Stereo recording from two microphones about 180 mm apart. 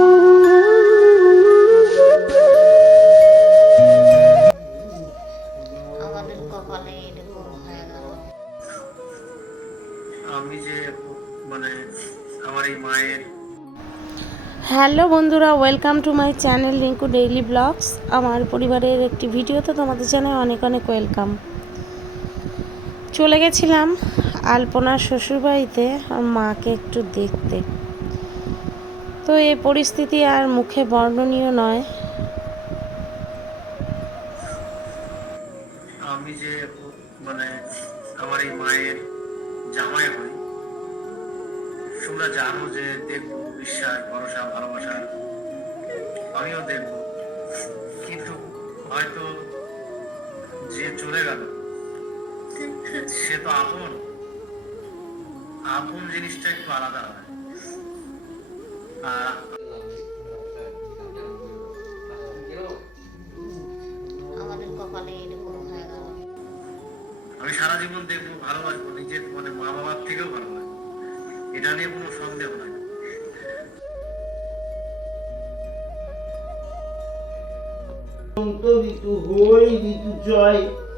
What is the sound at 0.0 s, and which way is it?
Music, centre (ahead or behind).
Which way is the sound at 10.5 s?
10° left (ahead or behind).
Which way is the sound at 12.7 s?
10° left (ahead or behind).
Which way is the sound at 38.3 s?
10° left (ahead or behind).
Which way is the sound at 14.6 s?
10° right (ahead or behind).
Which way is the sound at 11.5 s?
10° left (ahead or behind).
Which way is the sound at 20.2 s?
15° right (ahead or behind).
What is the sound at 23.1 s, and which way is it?
A woman's voice, 25° right (ahead or behind).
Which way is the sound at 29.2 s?
20° right (ahead or behind).